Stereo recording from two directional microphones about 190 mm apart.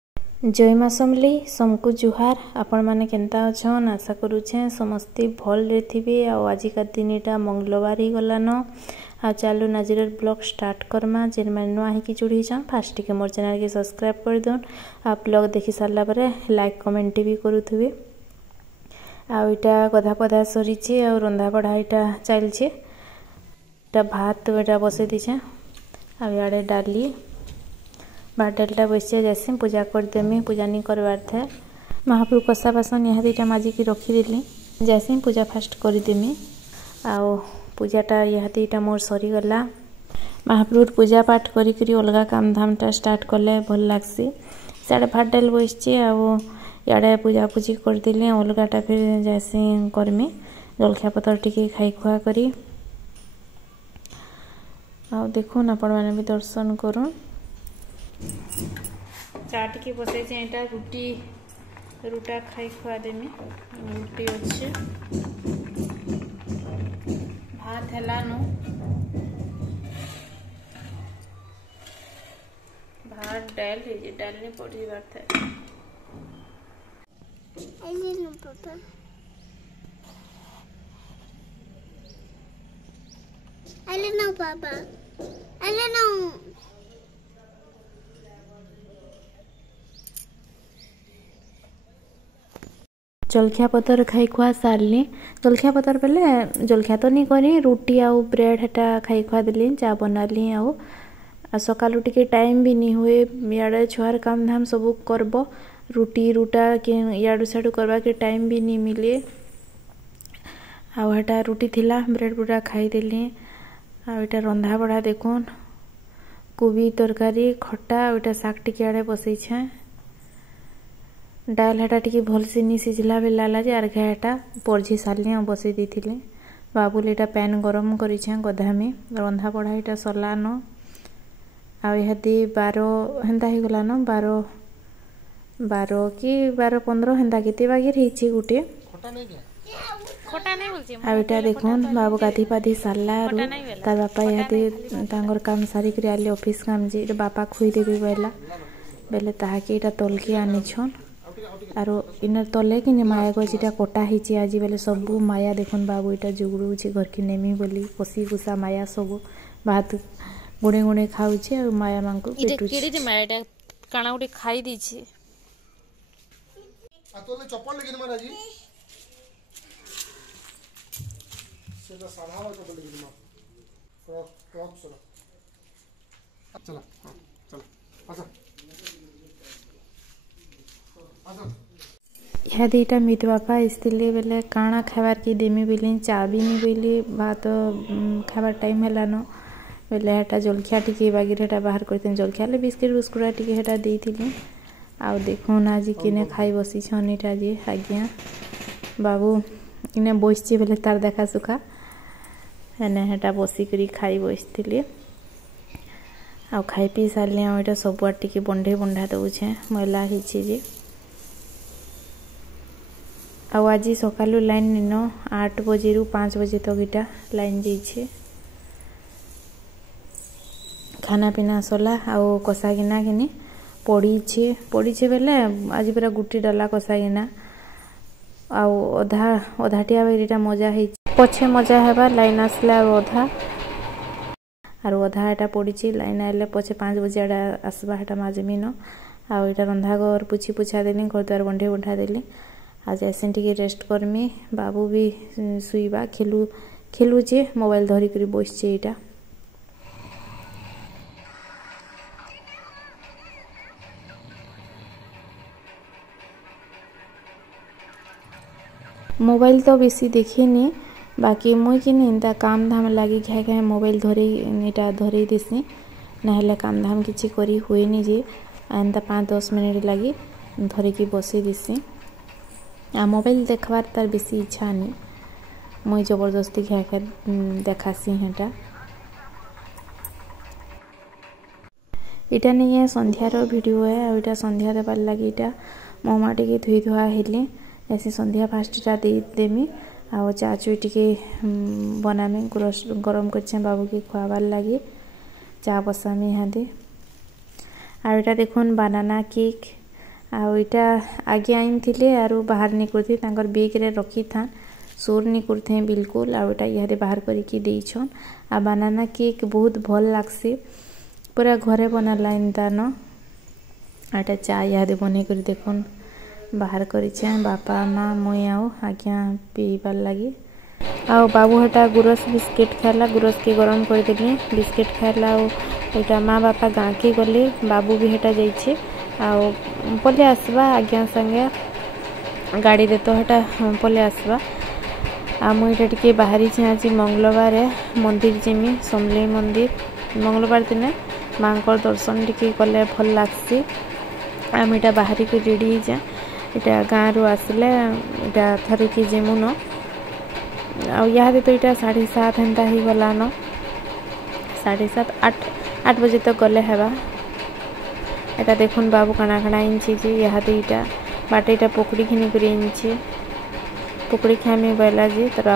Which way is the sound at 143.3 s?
Centre (ahead or behind).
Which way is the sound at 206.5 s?
10° right (ahead or behind).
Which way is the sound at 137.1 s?
15° right (ahead or behind).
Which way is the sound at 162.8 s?
25° left (ahead or behind).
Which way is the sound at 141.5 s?
Centre (ahead or behind).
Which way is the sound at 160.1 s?
20° right (ahead or behind).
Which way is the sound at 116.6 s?
10° right (ahead or behind).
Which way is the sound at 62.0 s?
10° right (ahead or behind).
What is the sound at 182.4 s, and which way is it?
Speech, 15° right (ahead or behind).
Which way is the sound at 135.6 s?
15° right (ahead or behind).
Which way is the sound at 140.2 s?
5° right (ahead or behind).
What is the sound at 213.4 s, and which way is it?
A woman's voice, 10° right (ahead or behind).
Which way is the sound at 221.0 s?
20° right (ahead or behind).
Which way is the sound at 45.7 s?
20° right (ahead or behind).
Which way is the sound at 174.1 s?
45° right (ahead or behind).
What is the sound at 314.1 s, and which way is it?
Speech, 15° right (ahead or behind).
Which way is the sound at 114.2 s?
10° right (ahead or behind).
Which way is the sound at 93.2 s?
15° right (ahead or behind).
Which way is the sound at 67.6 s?
10° right (ahead or behind).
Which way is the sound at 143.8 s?
10° right (ahead or behind).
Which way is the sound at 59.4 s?
10° right (ahead or behind).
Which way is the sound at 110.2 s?
5° right (ahead or behind).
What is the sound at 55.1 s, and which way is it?
Speech, 10° right (ahead or behind).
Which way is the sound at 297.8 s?
10° right (ahead or behind).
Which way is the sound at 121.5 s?
15° right (ahead or behind).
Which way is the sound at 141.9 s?
10° right (ahead or behind).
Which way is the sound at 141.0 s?
15° right (ahead or behind).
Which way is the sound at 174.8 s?
35° right (ahead or behind).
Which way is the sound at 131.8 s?
15° right (ahead or behind).